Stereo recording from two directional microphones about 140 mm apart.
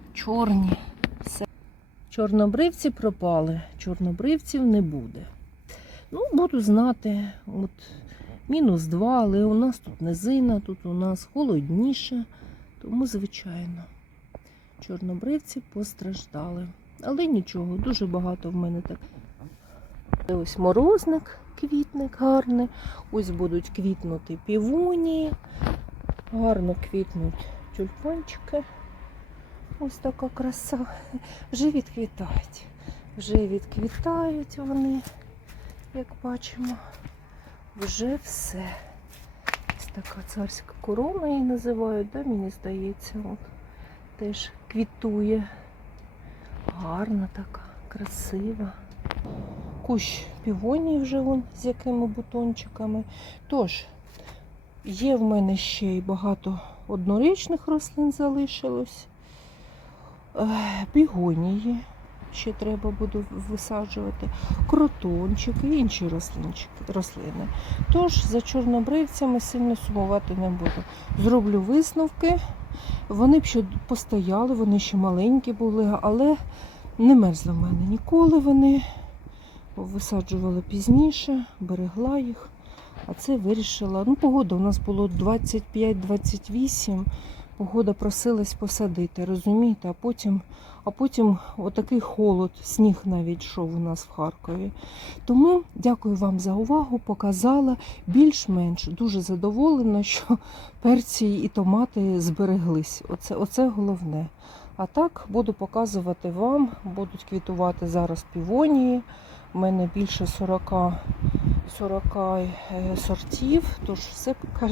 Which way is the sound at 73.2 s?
40° right (ahead or behind).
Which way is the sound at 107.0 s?
35° right (ahead or behind).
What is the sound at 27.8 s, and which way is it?
Speech, 25° right (ahead or behind).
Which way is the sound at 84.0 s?
20° right (ahead or behind).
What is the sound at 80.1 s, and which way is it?
Speech, 45° right (ahead or behind).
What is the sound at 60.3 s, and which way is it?
Speech, 45° right (ahead or behind).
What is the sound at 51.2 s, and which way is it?
Speech, 30° right (ahead or behind).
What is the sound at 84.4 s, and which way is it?
Speech, 35° right (ahead or behind).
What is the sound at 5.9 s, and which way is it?
Speech, 20° left (ahead or behind).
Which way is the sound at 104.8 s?
30° right (ahead or behind).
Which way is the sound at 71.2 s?
25° right (ahead or behind).